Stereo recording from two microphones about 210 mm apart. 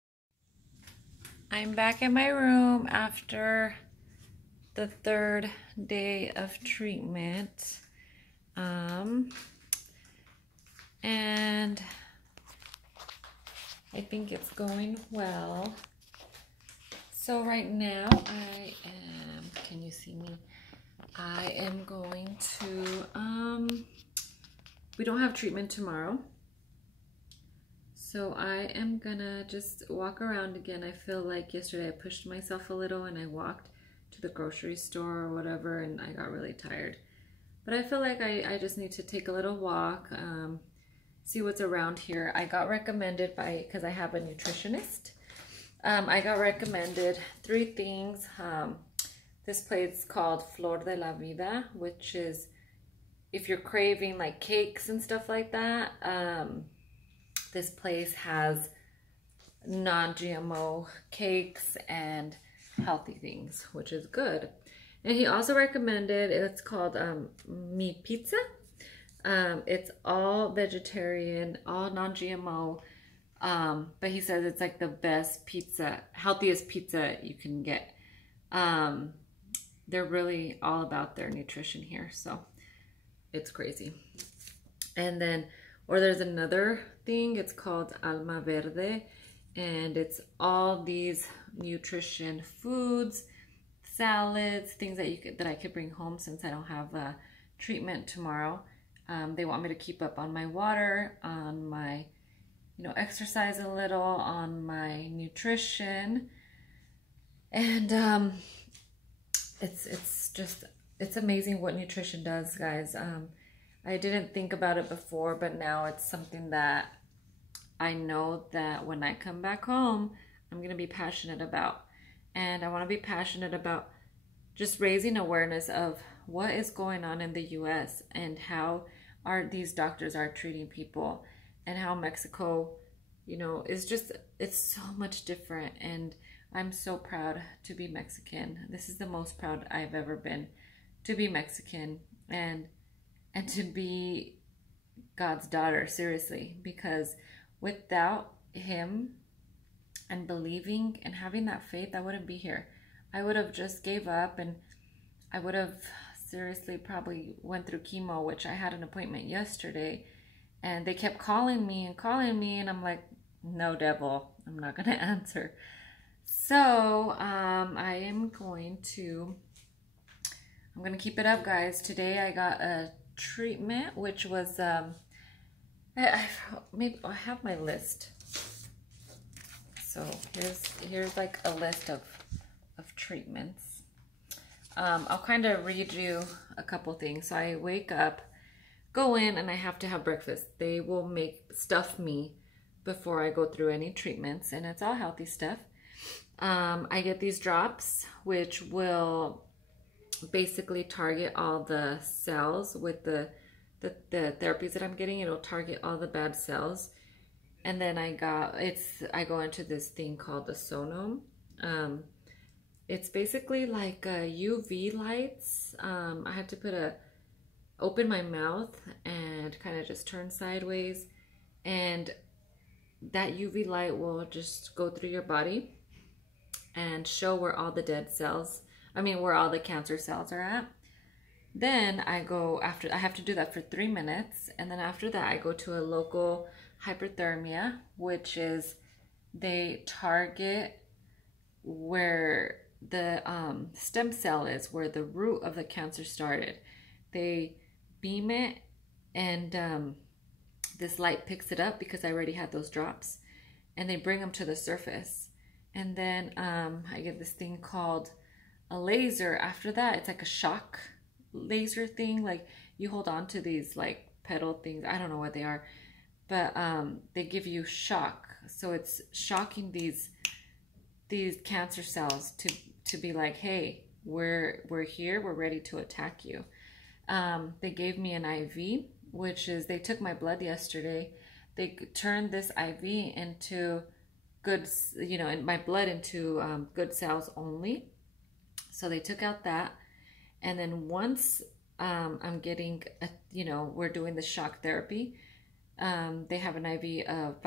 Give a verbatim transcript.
I'm back in my room after the third day of treatment. Um, and I think it's going well. So right now I am, can you see me? I am going to, um, we don't have treatment tomorrow. So I am gonna just walk around again. I feel like yesterday I pushed myself a little and I walked to the grocery store or whatever and I got really tired. But I feel like I, I just need to take a little walk, um, see what's around here. I got recommended by, because I have a nutritionist, um, I got recommended three things. Um, this place called Flor de la Vida, which is if you're craving like cakes and stuff like that, um, this place has non G M O cakes and healthy things, which is good. And he also recommended, it's called um, Mi Pizza. Um, it's all vegetarian, all non G M O. Um, but he says it's like the best pizza, healthiest pizza you can get. Um, they're really all about their nutrition here. So it's crazy. And then, or there's another thing, it's called Alma Verde, and it's all these nutrition foods, salads, things that you could, that I could bring home since I don't have a treatment tomorrow. Um, they want me to keep up on my water, on my, you know, exercise a little, on my nutrition, and um, it's it's just it's amazing what nutrition does, guys. Um, I didn't think about it before, but now it's something that I know that when I come back home, I'm going to be passionate about. And I want to be passionate about just raising awareness of what is going on in the U S and how are these doctors are treating people, and how Mexico, you know, is just, it's so much different. And I'm so proud to be Mexican. This is the most proud I've ever been to be Mexican and and to be God's daughter, seriously, because without him and believing and having that faith, I wouldn't be here. I would have just gave up, and I would have seriously probably went through chemo, which I had an appointment yesterday, and they kept calling me and calling me, and I'm like, no, devil, I'm not gonna answer. So um, I am going to, I'm gonna keep it up, guys. Today I got a treatment, which was um I, I maybe I have my list, so here's here's like a list of of treatments. um I'll kind of read you a couple things. So I wake up, go in, and I have to have breakfast. They will make stuff me before I go through any treatments, and it's all healthy stuff. um I get these drops, which will basically target all the cells with the, the the therapies that I'm getting. It'll target all the bad cells. And then I got it's I go into this thing called the Sonome. Um it's basically like a U V lights. um I have to put a open my mouth and kind of just turn sideways, and that U V light will just go through your body and show where all the dead cells, I mean, where all the cancer cells are at. Then I go after, I have to do that for three minutes. And then after that, I go to a local hyperthermia, which is they target where the um, stem cell is, where the root of the cancer started. They beam it, and um, this light picks it up because I already had those drops, and they bring them to the surface. And then um, I get this thing called a laser. After that, it's like a shock laser thing. Like you hold on to these like pedal things. I don't know what they are, but um, they give you shock. So it's shocking these these cancer cells to to be like, hey, we're we're here. We're ready to attack you. Um, they gave me an I V, which is they took my blood yesterday. They turned this I V into good, you know, my blood into um, good cells only. So they took out that, and then once um, I'm getting, a, you know, we're doing the shock therapy, um, they have an I V of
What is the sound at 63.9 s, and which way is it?
A woman's voice, 10° left (ahead or behind).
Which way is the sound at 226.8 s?
10° left (ahead or behind).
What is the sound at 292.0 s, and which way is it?
Speech, 15° left (ahead or behind).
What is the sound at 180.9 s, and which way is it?
Speech, 15° left (ahead or behind).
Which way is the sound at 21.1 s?
10° left (ahead or behind).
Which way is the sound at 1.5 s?
5° left (ahead or behind).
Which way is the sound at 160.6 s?
10° left (ahead or behind).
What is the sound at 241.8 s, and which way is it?
Speech, 15° left (ahead or behind).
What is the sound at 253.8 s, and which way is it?
A woman's voice, 15° left (ahead or behind).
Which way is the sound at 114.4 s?
15° left (ahead or behind).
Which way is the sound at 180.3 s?
35° right (ahead or behind).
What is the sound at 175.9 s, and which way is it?
Speech, 15° left (ahead or behind).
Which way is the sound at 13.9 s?
25° left (ahead or behind).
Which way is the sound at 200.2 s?
10° left (ahead or behind).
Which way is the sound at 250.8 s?
15° left (ahead or behind).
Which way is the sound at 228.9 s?
10° left (ahead or behind).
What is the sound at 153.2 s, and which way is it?
A woman's voice, 10° left (ahead or behind).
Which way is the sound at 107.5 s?
10° left (ahead or behind).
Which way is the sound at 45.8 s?
15° left (ahead or behind).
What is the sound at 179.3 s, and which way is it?
Biting, 50° right (ahead or behind).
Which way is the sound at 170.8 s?
10° left (ahead or behind).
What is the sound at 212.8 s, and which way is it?
Speech, 10° left (ahead or behind).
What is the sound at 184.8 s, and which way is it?
Speech, 15° left (ahead or behind).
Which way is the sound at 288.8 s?
15° left (ahead or behind).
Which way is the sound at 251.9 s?
15° left (ahead or behind).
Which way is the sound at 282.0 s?
15° left (ahead or behind).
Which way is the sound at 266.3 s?
15° left (ahead or behind).